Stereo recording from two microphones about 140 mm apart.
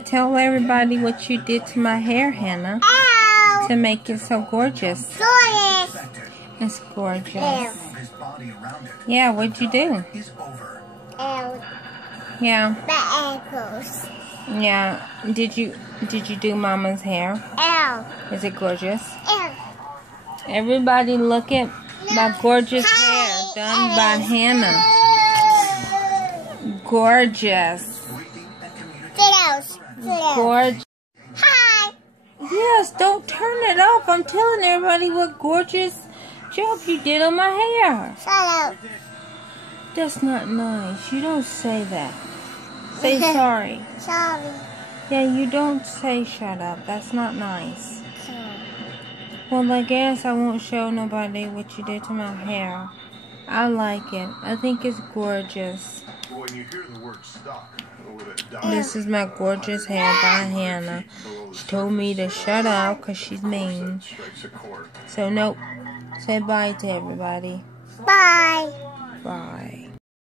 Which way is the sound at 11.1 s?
5° left (ahead or behind).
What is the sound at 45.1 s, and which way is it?
A woman's voice, 20° right (ahead or behind).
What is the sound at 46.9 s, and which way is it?
A woman's voice, 20° right (ahead or behind).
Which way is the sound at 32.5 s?
20° right (ahead or behind).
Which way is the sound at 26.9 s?
15° right (ahead or behind).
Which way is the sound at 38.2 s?
25° left (ahead or behind).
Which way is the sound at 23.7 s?
30° left (ahead or behind).